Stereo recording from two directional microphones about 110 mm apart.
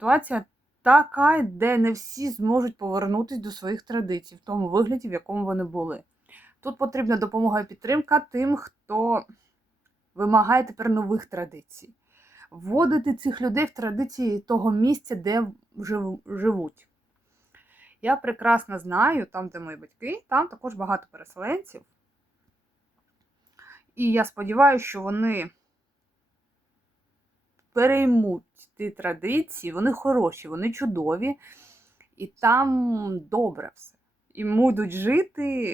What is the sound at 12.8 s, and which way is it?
Speech, 45° right (ahead or behind).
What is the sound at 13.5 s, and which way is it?
Speech, 25° right (ahead or behind).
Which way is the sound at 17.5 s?
15° right (ahead or behind).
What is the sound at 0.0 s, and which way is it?
A woman's voice, 15° right (ahead or behind).